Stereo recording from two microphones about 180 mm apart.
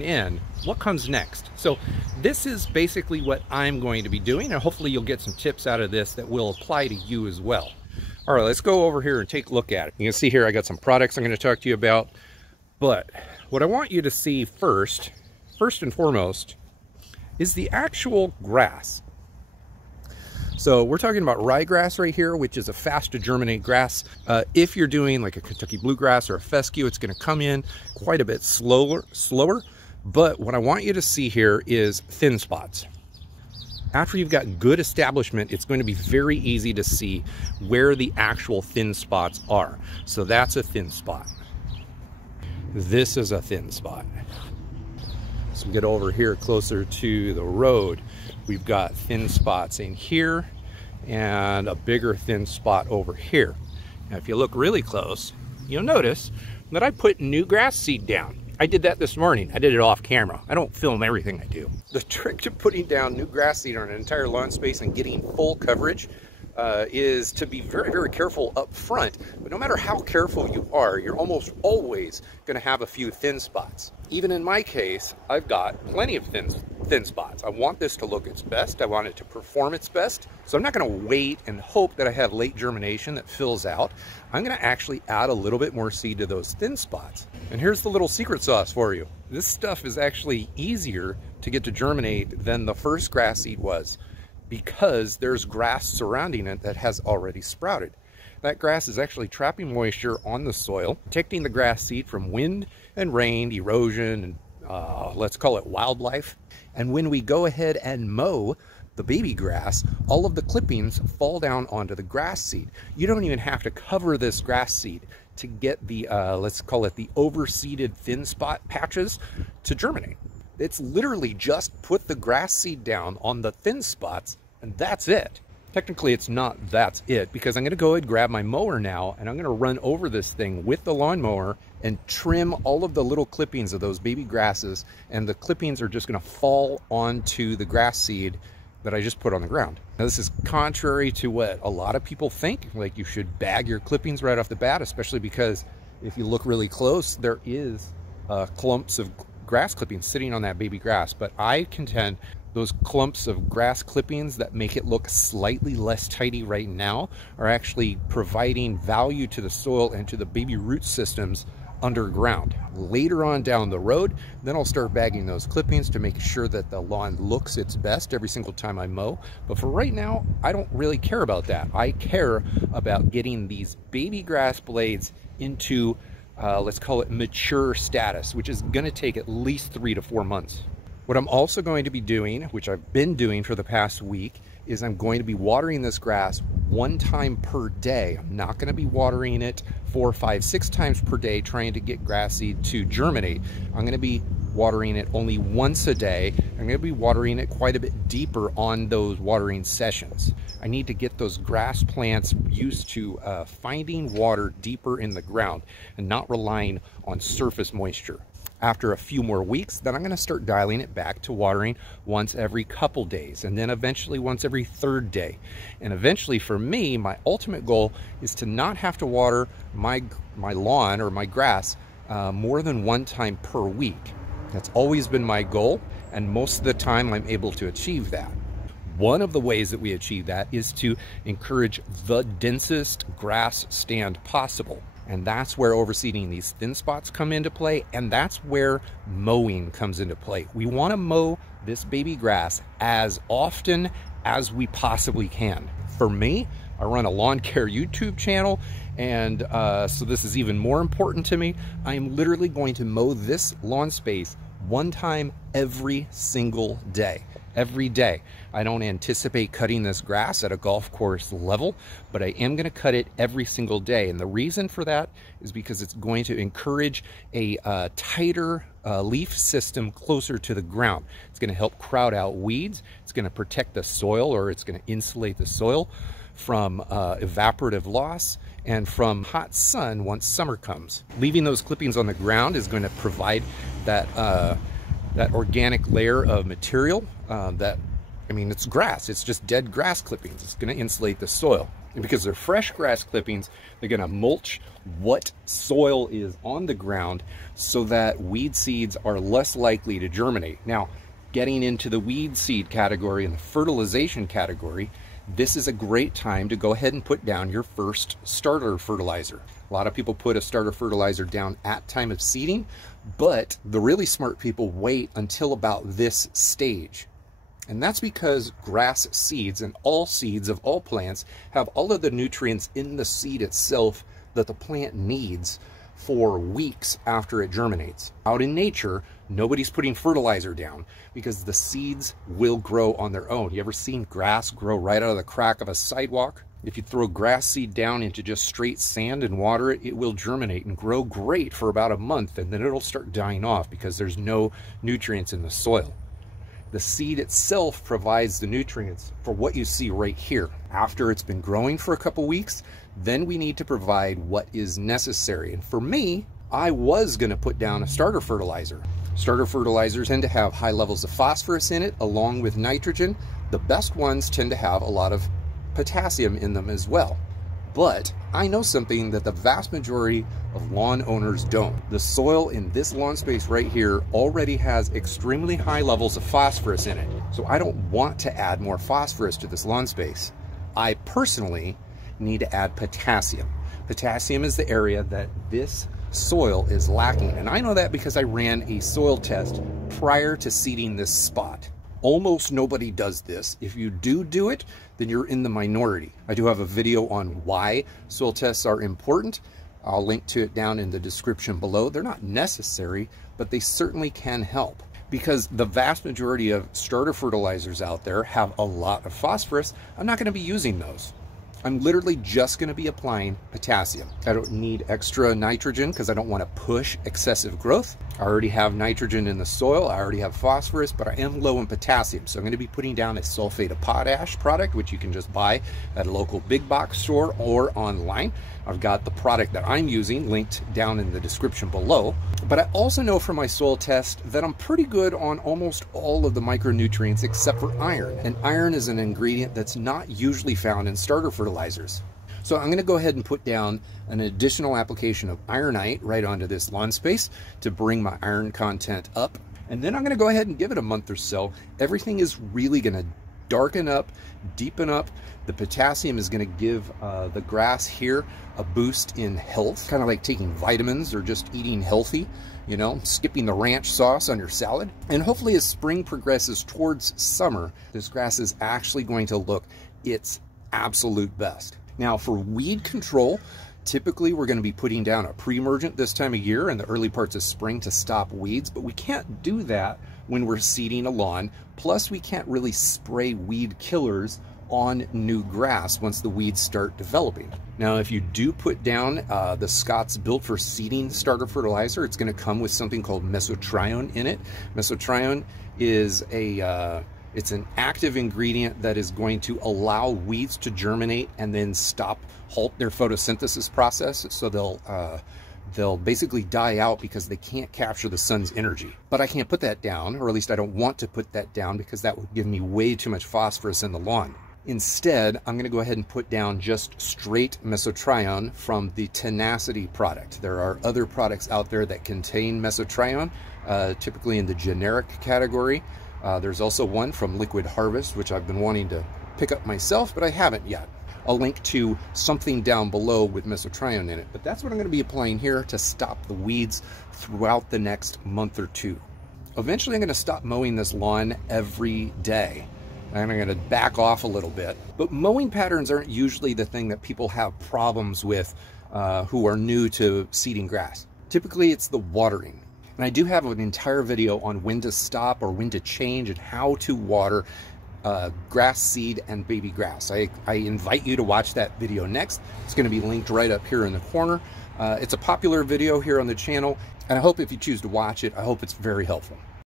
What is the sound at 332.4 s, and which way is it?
Speech, 15° left (ahead or behind).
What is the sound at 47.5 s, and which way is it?
Speech, 10° right (ahead or behind).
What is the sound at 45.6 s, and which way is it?
Speech, 20° right (ahead or behind).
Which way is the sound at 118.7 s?
10° left (ahead or behind).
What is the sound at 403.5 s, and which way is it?
Speech, 20° left (ahead or behind).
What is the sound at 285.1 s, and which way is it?
Speech, 5° left (ahead or behind).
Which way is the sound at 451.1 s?
15° left (ahead or behind).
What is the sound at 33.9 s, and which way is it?
Speech, 10° right (ahead or behind).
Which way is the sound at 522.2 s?
15° left (ahead or behind).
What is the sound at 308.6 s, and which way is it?
Speech, 10° left (ahead or behind).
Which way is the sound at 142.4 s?
10° left (ahead or behind).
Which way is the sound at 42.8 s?
5° right (ahead or behind).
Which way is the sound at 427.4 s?
15° left (ahead or behind).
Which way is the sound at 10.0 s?
5° left (ahead or behind).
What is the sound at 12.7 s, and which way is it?
Speech, 10° right (ahead or behind).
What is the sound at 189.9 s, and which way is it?
Speech, 10° left (ahead or behind).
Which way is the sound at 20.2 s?
20° right (ahead or behind).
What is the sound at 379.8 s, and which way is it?
Speech, 15° left (ahead or behind).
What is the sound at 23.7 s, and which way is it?
Speech, 5° right (ahead or behind).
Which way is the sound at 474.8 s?
20° left (ahead or behind).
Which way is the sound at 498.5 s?
15° left (ahead or behind).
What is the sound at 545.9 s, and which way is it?
Speech, 15° left (ahead or behind).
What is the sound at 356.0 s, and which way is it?
Speech, 15° left (ahead or behind).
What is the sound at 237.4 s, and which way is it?
Speech, 10° left (ahead or behind).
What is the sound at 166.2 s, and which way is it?
Speech, 15° left (ahead or behind).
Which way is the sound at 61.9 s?
10° left (ahead or behind).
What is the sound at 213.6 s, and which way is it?
Speech, 10° left (ahead or behind).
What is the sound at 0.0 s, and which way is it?
Speech, 5° right (ahead or behind).